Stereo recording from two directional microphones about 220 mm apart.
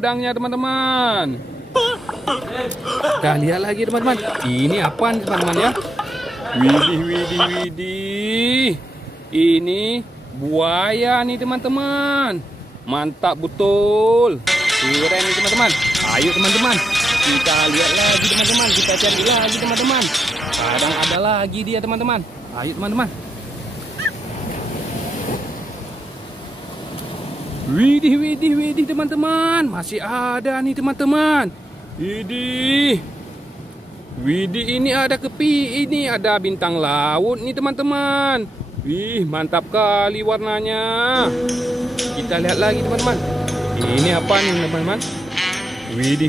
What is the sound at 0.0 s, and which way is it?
Speech, centre (ahead or behind).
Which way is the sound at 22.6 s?
10° right (ahead or behind).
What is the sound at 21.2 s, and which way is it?
Speech, 25° right (ahead or behind).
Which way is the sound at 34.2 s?
5° right (ahead or behind).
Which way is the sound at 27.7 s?
5° right (ahead or behind).